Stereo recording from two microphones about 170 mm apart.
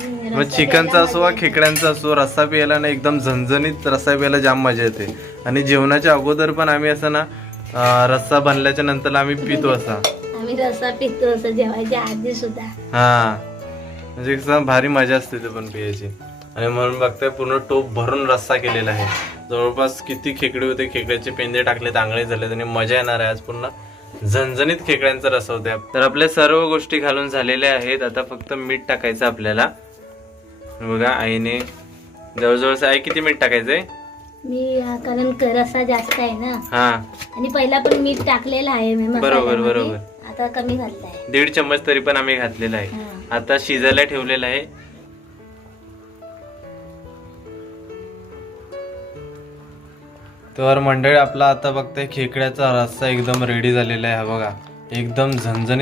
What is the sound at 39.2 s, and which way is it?
A man's voice, 5° right (ahead or behind).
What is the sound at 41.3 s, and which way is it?
A man's voice, 5° right (ahead or behind).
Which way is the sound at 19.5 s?
Centre (ahead or behind).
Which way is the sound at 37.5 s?
40° left (ahead or behind).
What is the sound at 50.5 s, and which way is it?
A man's voice, centre (ahead or behind).